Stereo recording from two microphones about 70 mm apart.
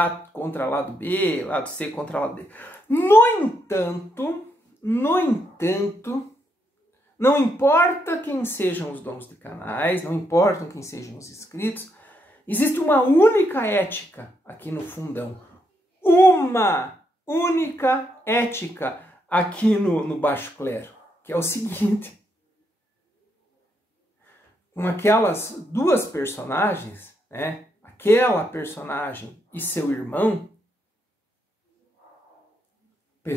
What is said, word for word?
A contra lado B, lado C contra lado D. No entanto, no entanto, não importa quem sejam os donos de canais, não importam quem sejam os inscritos, existe uma única ética aqui no Fundão. Uma única ética aqui no, no Baixo Clero, que é o seguinte. Com aquelas duas personagens, né? Aquela personagem e seu irmão,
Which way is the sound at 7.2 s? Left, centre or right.
Left.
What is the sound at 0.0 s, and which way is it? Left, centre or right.
A woman's voice, left.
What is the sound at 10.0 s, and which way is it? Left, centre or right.
A woman's voice, left.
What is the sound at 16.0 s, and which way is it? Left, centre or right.
A woman's voice, left.